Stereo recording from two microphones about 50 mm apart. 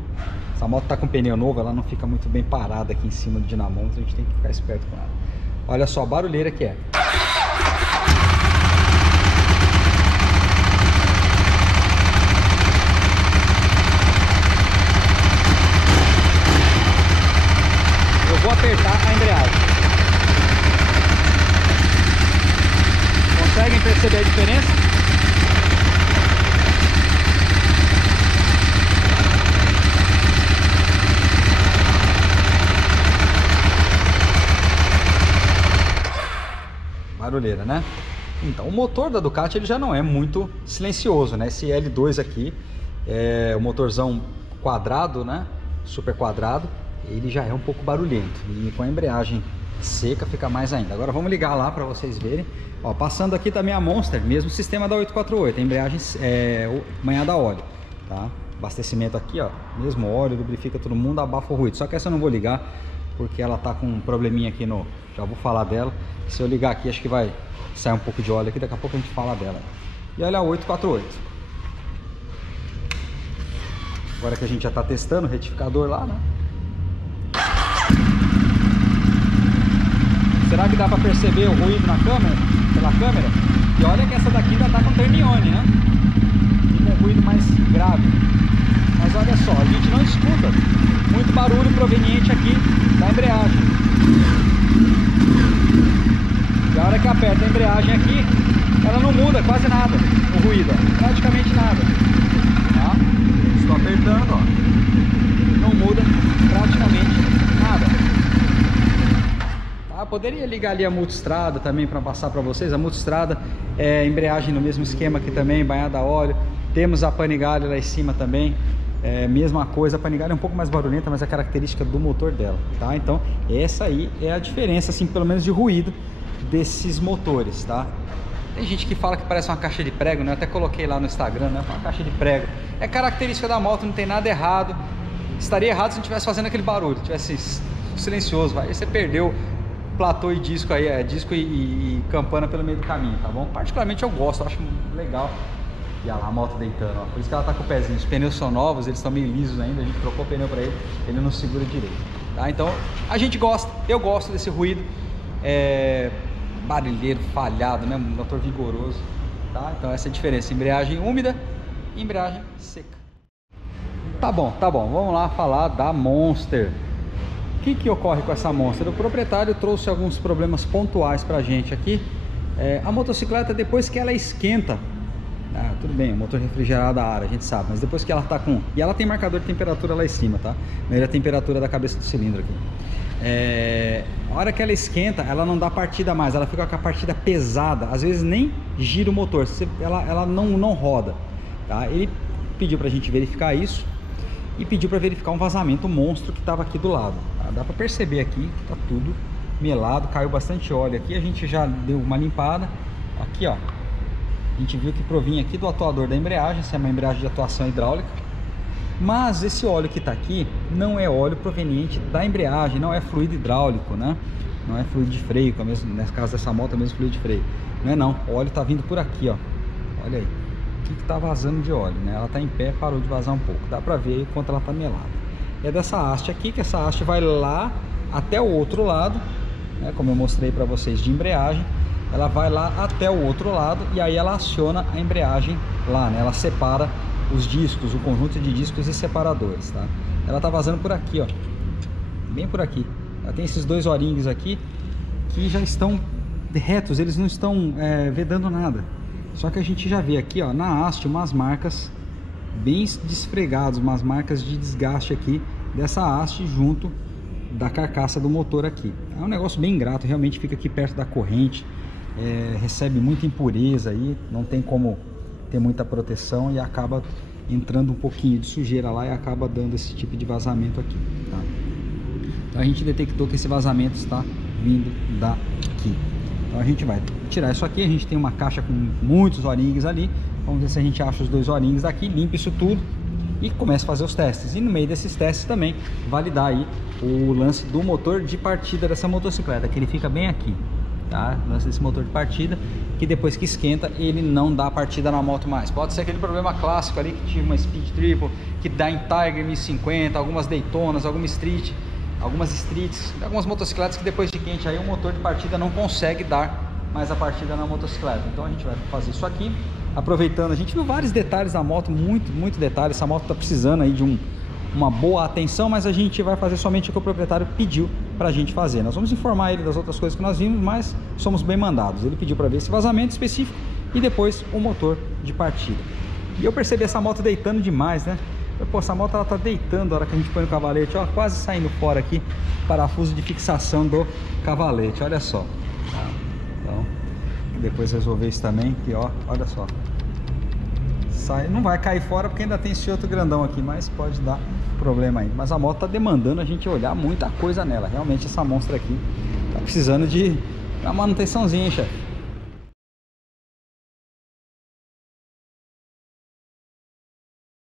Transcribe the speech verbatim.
Essa moto tá com pneu novo, ela não fica muito bem parada aqui em cima do dinamômetro, a gente tem que ficar esperto com ela. Olha só a barulheira que é. Eu vou apertar a embreagem. Conseguem perceber a diferença? Barulheira, né? Então o motor da Ducati ele já não é muito silencioso, né? Esse L dois aqui é o motorzão quadrado, né? Super quadrado, ele já é um pouco barulhento e com a embreagem seca fica mais ainda. Agora vamos ligar lá para vocês verem. Ó, passando aqui também a Monster, mesmo sistema da oito quatro oito, a embreagem é banhada a óleo, tá? Abastecimento aqui, ó, mesmo óleo, lubrifica todo mundo, abafa o ruído. Só que essa eu não vou ligar porque ela tá com um probleminha aqui no... Já vou falar dela. Se eu ligar aqui, acho que vai sair um pouco de óleo aqui. Daqui a pouco a gente fala dela. E olha a oito quatro oito. Agora que a gente já tá testando o retificador lá, né? Será que dá pra perceber o ruído na câmera? Pela câmera? E olha que essa daqui ainda tá com turn on, né? E com ruído mais grave. Mas olha só, a gente não escuta muito barulho proveniente aqui da embreagem. E a hora que aperta a embreagem aqui, ela não muda quase nada o ruído, ó, praticamente nada. Tá? Estou apertando, ó, não muda praticamente nada. Tá? Poderia ligar ali a multistrada também para passar para vocês. A multistrada é embreagem no mesmo esquema aqui também, banhada a óleo. Temos a Panigale lá em cima também. É, mesma coisa, a Panigale é um pouco mais barulhenta, mas é a característica do motor dela, tá? Então essa aí é a diferença, assim, pelo menos de ruído desses motores, tá? Tem gente que fala que parece uma caixa de prego, né? Eu até coloquei lá no Instagram, né? Uma caixa de prego. É característica da moto, não tem nada errado. Estaria errado se não estivesse fazendo aquele barulho, tivesse silencioso, vai. Aí você perdeu platô e disco aí, é disco e, e, e campana pelo meio do caminho, tá bom? Particularmente eu gosto, eu acho legal. E olha lá a moto deitando, ó. Por isso que ela tá com o pezinho. Os pneus são novos, eles estão meio lisos ainda. A gente trocou o pneu para ele, ele não segura direito, tá? Então a gente gosta, eu gosto desse ruído é... barulheiro, falhado, né? Motor vigoroso, tá? Então essa é a diferença, embreagem úmida e embreagem seca. Tá bom, tá bom, vamos lá falar da Monster. O que que ocorre com essa Monster? O proprietário trouxe alguns problemas pontuais pra gente aqui. É, a motocicleta, depois que ela esquenta, ah, tudo bem, o motor refrigerado a ar, a gente sabe, mas depois que ela tá com... E ela tem marcador de temperatura lá em cima, tá? Melhor a temperatura da cabeça do cilindro aqui. É... A hora que ela esquenta, ela não dá partida mais, ela fica com a partida pesada, às vezes nem gira o motor, ela, ela não, não roda, tá? Ele pediu pra gente verificar isso, e pediu para verificar um vazamento monstro que estava aqui do lado. Tá? Dá para perceber aqui, tá tudo melado, caiu bastante óleo aqui, a gente já deu uma limpada. Aqui, ó, a gente viu que provinha aqui do atuador da embreagem, essa é uma embreagem de atuação hidráulica. Mas esse óleo que está aqui não é óleo proveniente da embreagem, não é fluido hidráulico, né? Não é fluido de freio, como mesmo, nesse caso dessa moto é mesmo fluido de freio. Não é não, o óleo está vindo por aqui, ó. Olha aí, o que está vazando de óleo, né? Ela está em pé, parou de vazar um pouco, dá para ver quanto ela está melada. É dessa haste aqui, que essa haste vai lá até o outro lado, né? Como eu mostrei para vocês de embreagem, ela vai lá até o outro lado e aí ela aciona a embreagem lá, né? Ela separa os discos, o conjunto de discos e separadores, tá? Ela tá vazando por aqui, ó, bem por aqui. Ela tem esses dois O-rings aqui que já estão retos, eles não estão é, vedando nada. Só que a gente já vê aqui, ó, na haste umas marcas bem desfregadas, umas marcas de desgaste aqui dessa haste junto da carcaça do motor aqui. É um negócio bem ingrato, realmente fica aqui perto da corrente, é, recebe muita impureza aí, não tem como ter muita proteção e acaba entrando um pouquinho de sujeira lá e acaba dando esse tipo de vazamento aqui, tá? Então a gente detectou que esse vazamento está vindo daqui. Então a gente vai tirar isso aqui, a gente tem uma caixa com muitos O-rings ali, vamos ver se a gente acha os dois O-rings daqui, limpa isso tudo e começa a fazer os testes. E no meio desses testes também validar aí o lance do motor de partida dessa motocicleta, que ele fica bem aqui, tá? O lance desse motor de partida, que depois que esquenta ele não dá partida na moto mais. Pode ser aquele problema clássico ali que tinha uma Speed Triple, que dá em Tiger mil e cinquenta, algumas Daytonas, alguma Street, algumas Streets, algumas motocicletas que depois de quente aí o motor de partida não consegue dar mais a partida na motocicleta. Então a gente vai fazer isso aqui, aproveitando, a gente viu vários detalhes da moto, muito, muito detalhes. Essa moto está precisando aí de um, uma boa atenção, mas a gente vai fazer somente o que o proprietário pediu para a gente fazer. Nós vamos informar ele das outras coisas que nós vimos, mas somos bem mandados. Ele pediu para ver esse vazamento específico e depois o motor de partida. E eu percebi essa moto deitando demais, né? Pô, essa moto ela tá deitando a hora que a gente põe o cavalete, ó, quase saindo fora aqui, parafuso de fixação do cavalete, olha só. Então, depois resolver isso também, que ó, olha só. Sai, não vai cair fora porque ainda tem esse outro grandão aqui, mas pode dar problema aí. Mas a moto tá demandando a gente olhar muita coisa nela. Realmente essa monstra aqui tá precisando de uma manutençãozinha, hein, chefe?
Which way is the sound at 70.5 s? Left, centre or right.
Centre.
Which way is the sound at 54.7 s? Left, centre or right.
Right.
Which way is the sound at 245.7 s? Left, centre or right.
Right.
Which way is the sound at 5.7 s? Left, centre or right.
Left.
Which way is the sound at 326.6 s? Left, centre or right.
Left.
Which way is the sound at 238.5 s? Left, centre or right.
Right.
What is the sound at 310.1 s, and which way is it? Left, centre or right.
Speech, centre.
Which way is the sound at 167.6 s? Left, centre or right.
Centre.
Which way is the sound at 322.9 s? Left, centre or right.
Right.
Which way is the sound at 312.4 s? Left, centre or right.
Right.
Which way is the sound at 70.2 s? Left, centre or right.
Left.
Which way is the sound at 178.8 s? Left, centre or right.
Right.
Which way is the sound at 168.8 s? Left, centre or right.
Centre.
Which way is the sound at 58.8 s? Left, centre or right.
Right.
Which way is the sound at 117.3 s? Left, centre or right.
Left.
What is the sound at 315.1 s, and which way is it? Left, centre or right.
A man's voice, right.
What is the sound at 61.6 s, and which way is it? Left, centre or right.
A man's voice, left.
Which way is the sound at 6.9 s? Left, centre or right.
Centre.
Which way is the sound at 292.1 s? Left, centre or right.
Left.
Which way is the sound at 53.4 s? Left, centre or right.
Right.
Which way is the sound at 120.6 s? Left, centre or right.
Right.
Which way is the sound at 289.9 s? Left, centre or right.
Centre.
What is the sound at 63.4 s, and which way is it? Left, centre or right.
A man's voice, left.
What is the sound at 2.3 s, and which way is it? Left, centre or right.
A man's voice, centre.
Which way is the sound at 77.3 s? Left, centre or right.
Centre.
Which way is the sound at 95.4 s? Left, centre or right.
Centre.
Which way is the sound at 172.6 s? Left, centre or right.
Right.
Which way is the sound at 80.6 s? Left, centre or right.
Centre.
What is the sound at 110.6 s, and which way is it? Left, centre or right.
A man's voice, left.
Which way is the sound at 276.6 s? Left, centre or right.
Right.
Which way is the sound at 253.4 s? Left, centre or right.
Right.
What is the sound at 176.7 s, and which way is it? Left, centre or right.
Speech, left.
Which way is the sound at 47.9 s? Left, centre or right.
Centre.